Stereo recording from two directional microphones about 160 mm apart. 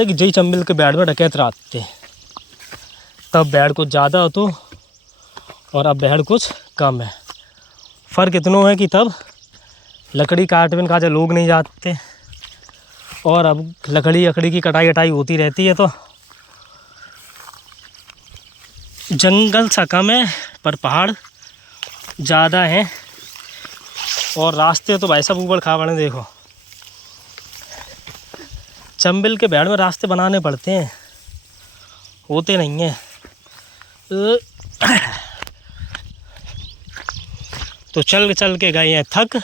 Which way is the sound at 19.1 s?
25° left (ahead or behind).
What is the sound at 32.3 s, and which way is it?
Speech, 10° left (ahead or behind).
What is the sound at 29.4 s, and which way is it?
Speech, 30° left (ahead or behind).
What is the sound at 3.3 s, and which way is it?
Speech, 20° left (ahead or behind).